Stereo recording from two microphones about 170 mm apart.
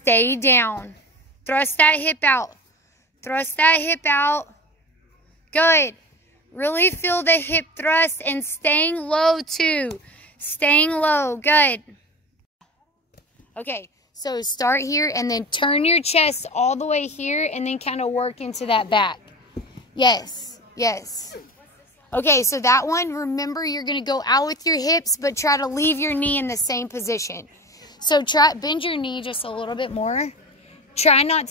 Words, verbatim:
Stay down. Thrust that hip out. Thrust that hip out. Good. Really feel the hip thrust and staying low too. Staying low. Good. Okay, so start here and then turn your chest all the way here and then kind of work into that back. Yes, yes. Okay, so that one, remember you're going to go out with your hips, but try to leave your knee in the same position. So try bend your knee just a little bit more. Try not to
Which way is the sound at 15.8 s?
35° left (ahead or behind).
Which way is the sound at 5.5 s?
15° left (ahead or behind).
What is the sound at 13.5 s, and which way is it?
A woman's voice, 10° left (ahead or behind).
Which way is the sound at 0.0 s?
10° left (ahead or behind).